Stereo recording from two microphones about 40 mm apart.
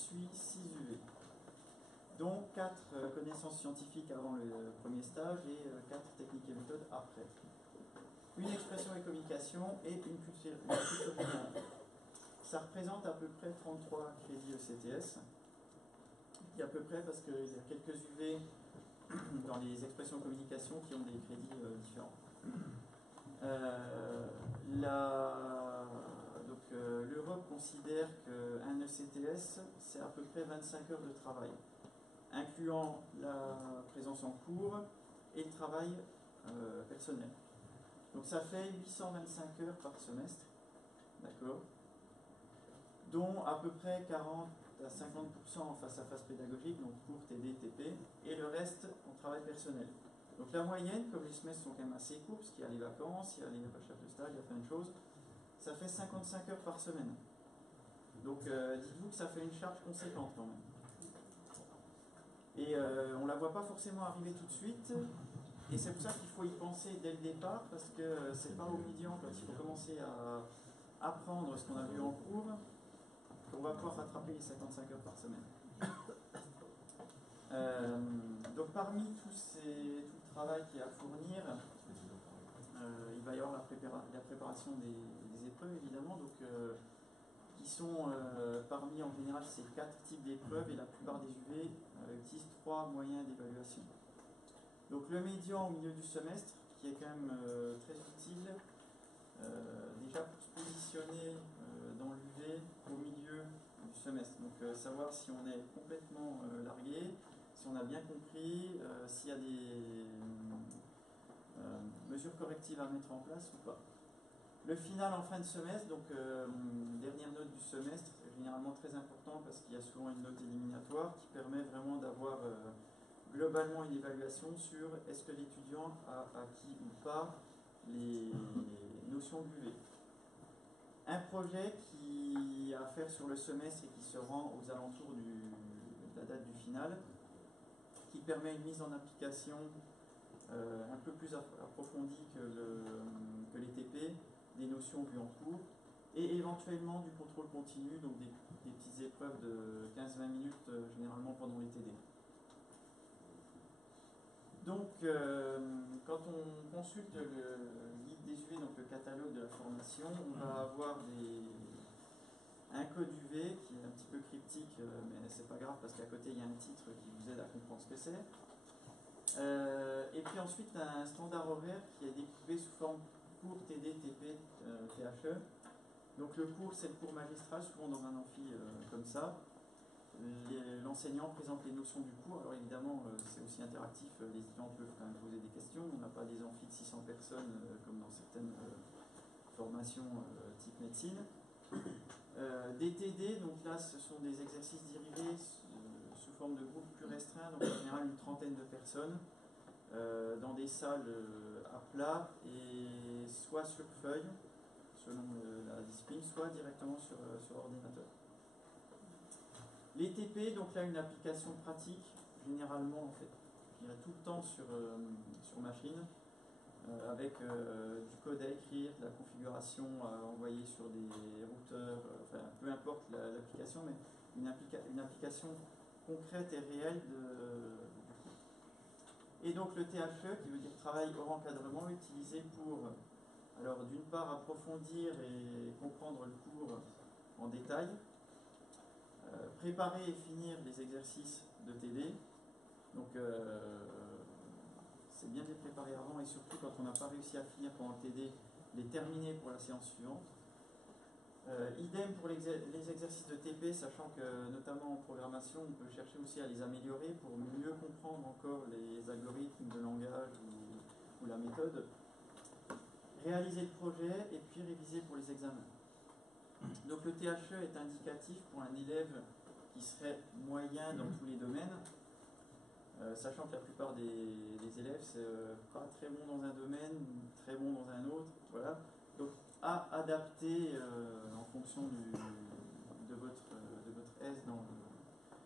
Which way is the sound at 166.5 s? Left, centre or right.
Centre.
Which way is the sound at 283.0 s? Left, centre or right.
Centre.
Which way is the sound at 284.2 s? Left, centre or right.
Centre.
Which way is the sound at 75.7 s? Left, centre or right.
Centre.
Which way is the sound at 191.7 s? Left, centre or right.
Centre.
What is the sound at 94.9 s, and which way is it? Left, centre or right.
A man's voice, centre.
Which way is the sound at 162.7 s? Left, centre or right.
Centre.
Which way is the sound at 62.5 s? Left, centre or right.
Centre.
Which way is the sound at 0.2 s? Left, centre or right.
Centre.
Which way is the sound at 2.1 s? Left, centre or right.
Centre.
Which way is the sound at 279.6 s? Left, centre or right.
Centre.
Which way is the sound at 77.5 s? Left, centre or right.
Centre.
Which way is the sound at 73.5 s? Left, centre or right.
Centre.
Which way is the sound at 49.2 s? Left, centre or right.
Centre.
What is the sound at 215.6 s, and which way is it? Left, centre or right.
A man's voice, centre.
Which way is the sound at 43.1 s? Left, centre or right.
Centre.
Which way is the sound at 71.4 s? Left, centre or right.
Centre.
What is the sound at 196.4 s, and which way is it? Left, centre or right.
Speech, centre.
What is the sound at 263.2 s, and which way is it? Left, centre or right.
Speech, centre.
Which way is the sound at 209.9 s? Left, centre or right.
Centre.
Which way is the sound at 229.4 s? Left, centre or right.
Centre.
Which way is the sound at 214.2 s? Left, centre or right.
Centre.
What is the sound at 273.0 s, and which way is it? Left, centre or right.
Speech, centre.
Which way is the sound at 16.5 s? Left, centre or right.
Centre.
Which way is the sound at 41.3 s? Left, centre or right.
Centre.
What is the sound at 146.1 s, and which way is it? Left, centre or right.
A man's voice, centre.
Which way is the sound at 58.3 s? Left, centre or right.
Centre.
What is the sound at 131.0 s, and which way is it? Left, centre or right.
A man's voice, centre.